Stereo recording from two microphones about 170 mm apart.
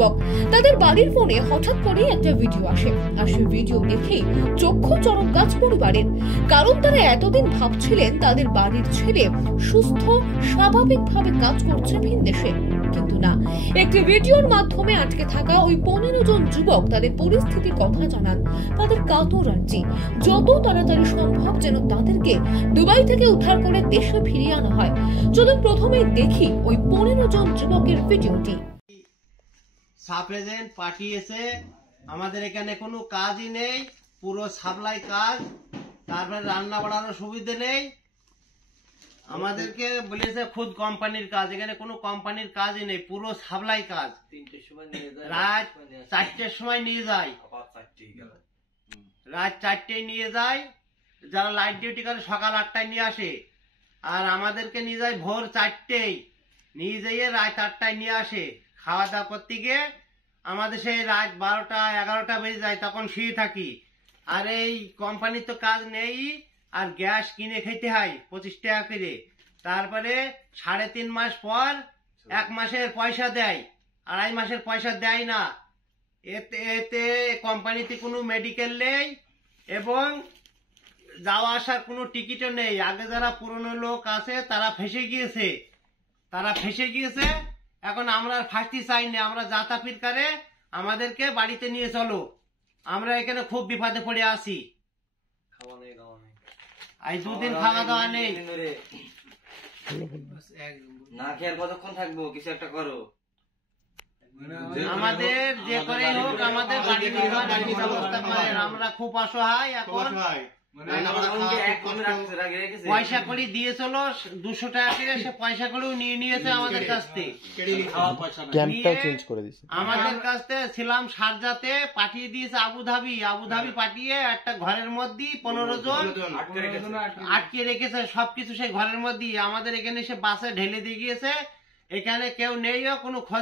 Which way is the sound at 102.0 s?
15° left (ahead or behind).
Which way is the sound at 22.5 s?
45° right (ahead or behind).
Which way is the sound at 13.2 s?
50° right (ahead or behind).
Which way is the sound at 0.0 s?
50° right (ahead or behind).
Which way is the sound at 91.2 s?
10° right (ahead or behind).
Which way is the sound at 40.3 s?
5° right (ahead or behind).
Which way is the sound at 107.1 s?
25° right (ahead or behind).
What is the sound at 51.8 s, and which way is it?
Speech, 15° right (ahead or behind).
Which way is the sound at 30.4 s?
10° left (ahead or behind).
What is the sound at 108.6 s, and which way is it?
Speech, 20° left (ahead or behind).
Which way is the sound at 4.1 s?
45° right (ahead or behind).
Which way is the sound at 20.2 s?
45° right (ahead or behind).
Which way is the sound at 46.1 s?
20° left (ahead or behind).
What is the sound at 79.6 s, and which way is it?
Speech, 5° right (ahead or behind).